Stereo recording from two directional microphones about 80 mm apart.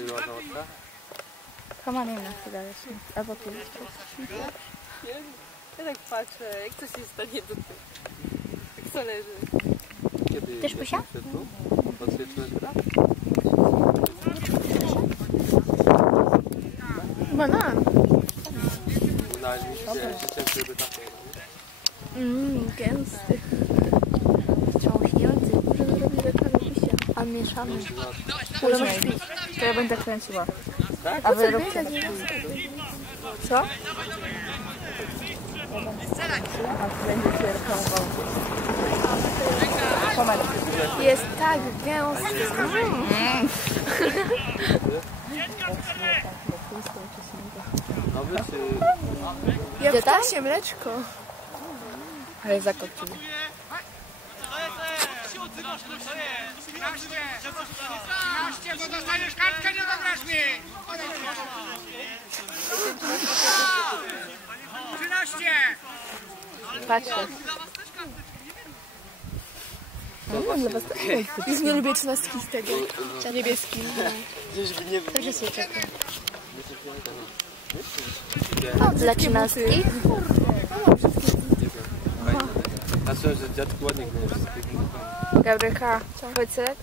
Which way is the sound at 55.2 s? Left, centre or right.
Centre.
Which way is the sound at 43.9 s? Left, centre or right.
Centre.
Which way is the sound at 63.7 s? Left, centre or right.
Centre.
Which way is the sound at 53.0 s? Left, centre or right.
Centre.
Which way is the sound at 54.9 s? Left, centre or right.
Centre.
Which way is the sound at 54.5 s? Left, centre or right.
Centre.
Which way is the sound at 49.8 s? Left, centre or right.
Right.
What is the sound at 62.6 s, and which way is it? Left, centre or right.
Speech, centre.